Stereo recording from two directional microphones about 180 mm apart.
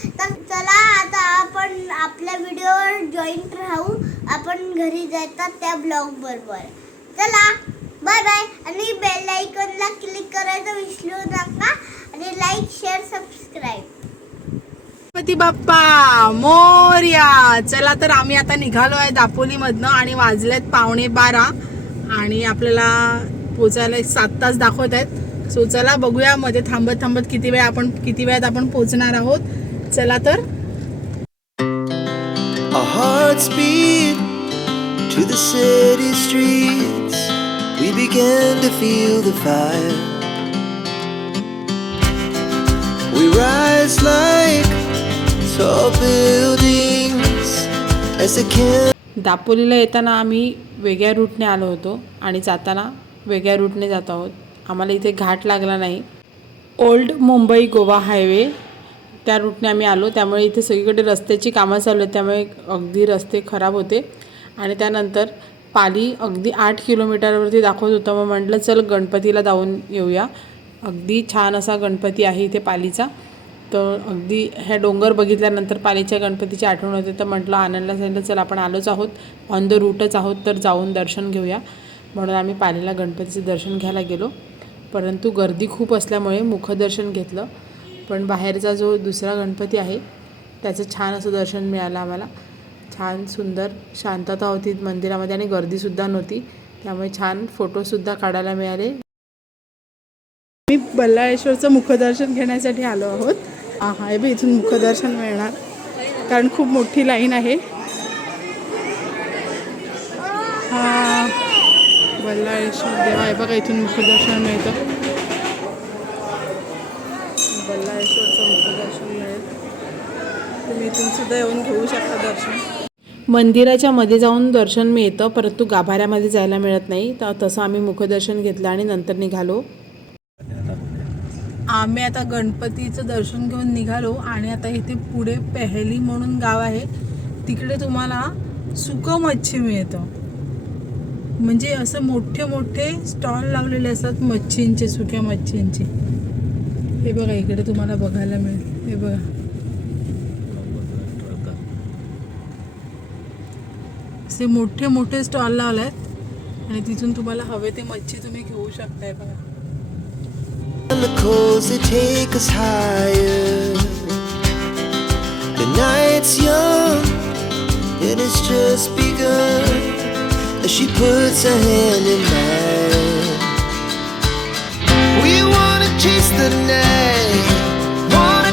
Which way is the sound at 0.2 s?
Centre (ahead or behind).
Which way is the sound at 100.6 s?
5° left (ahead or behind).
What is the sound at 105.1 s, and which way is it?
Speech, centre (ahead or behind).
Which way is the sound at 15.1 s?
5° left (ahead or behind).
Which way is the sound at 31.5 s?
Centre (ahead or behind).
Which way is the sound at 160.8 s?
Centre (ahead or behind).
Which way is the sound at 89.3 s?
20° right (ahead or behind).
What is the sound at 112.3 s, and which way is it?
Speech, centre (ahead or behind).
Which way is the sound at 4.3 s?
Centre (ahead or behind).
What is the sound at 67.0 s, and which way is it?
A woman's voice, 25° right (ahead or behind).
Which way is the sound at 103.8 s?
20° left (ahead or behind).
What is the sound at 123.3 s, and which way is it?
Speech, 35° right (ahead or behind).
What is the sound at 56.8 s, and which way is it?
A woman's voice, 40° right (ahead or behind).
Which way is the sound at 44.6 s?
Centre (ahead or behind).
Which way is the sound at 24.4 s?
10° left (ahead or behind).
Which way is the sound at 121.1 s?
5° left (ahead or behind).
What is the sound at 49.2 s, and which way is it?
A woman's voice, 35° right (ahead or behind).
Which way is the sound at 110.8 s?
10° left (ahead or behind).